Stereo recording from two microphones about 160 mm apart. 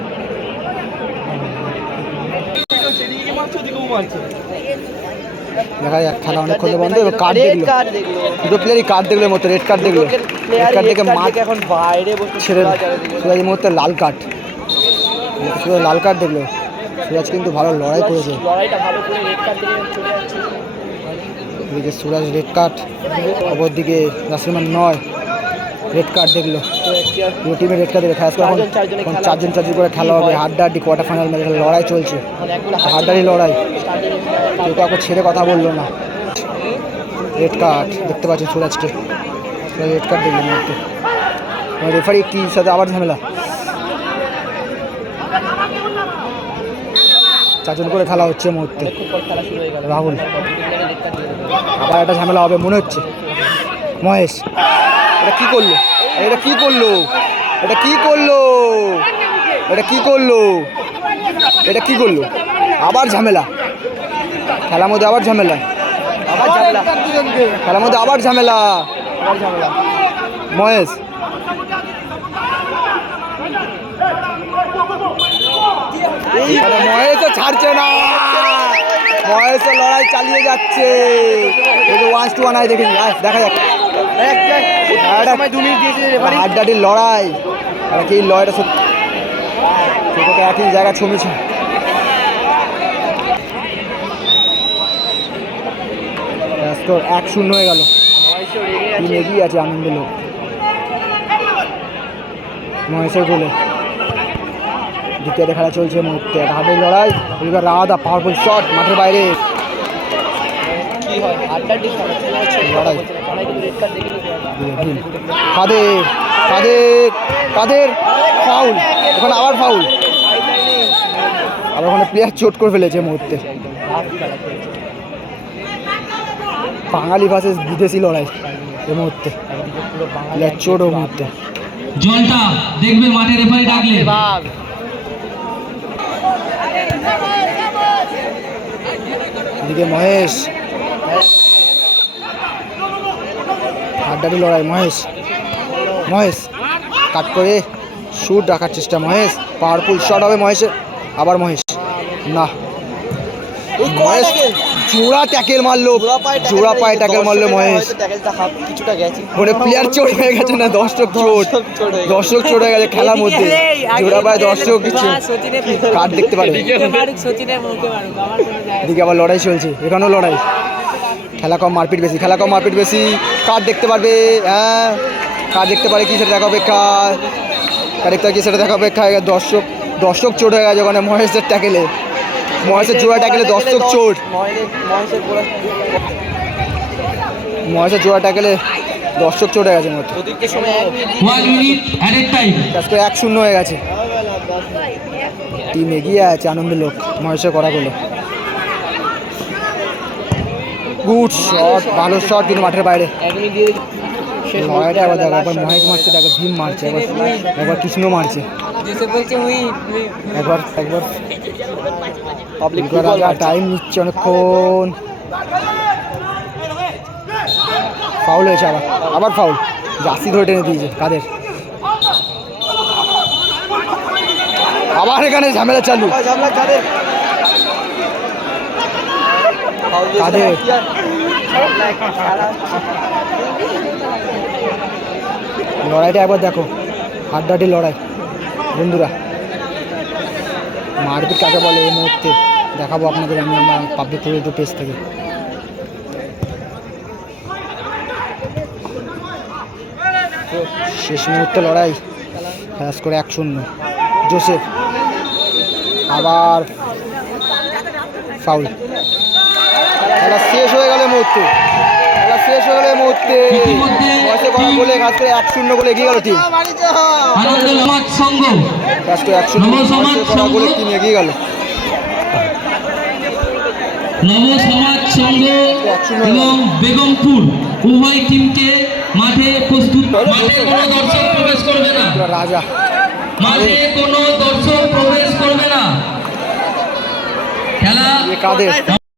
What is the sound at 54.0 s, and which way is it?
Speech, 20° right (ahead or behind).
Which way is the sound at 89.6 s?
50° left (ahead or behind).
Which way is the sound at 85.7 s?
55° left (ahead or behind).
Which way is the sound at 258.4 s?
10° right (ahead or behind).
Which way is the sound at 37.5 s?
5° right (ahead or behind).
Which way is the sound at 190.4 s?
35° right (ahead or behind).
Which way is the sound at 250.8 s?
5° right (ahead or behind).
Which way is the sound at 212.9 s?
10° right (ahead or behind).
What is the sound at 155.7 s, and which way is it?
A man's voice, 10° right (ahead or behind).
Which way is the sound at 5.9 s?
10° right (ahead or behind).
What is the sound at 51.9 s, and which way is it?
Speech, 15° right (ahead or behind).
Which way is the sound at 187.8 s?
10° right (ahead or behind).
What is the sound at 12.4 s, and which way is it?
Speech, 10° right (ahead or behind).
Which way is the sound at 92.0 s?
45° left (ahead or behind).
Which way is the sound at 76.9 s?
10° right (ahead or behind).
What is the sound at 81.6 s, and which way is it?
Speech, 55° left (ahead or behind).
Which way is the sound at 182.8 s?
10° right (ahead or behind).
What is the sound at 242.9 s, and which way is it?
Speech, 10° right (ahead or behind).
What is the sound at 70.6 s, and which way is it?
A man's voice, 15° right (ahead or behind).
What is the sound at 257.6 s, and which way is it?
Chatter, 45° left (ahead or behind).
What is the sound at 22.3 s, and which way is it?
A man's voice, 5° right (ahead or behind).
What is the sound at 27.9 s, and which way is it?
A man's voice, 10° right (ahead or behind).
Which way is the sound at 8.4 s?
10° right (ahead or behind).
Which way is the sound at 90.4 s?
15° right (ahead or behind).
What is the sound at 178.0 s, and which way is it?
A man's voice, 5° right (ahead or behind).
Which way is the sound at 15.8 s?
10° right (ahead or behind).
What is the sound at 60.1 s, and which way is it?
Speech, 15° right (ahead or behind).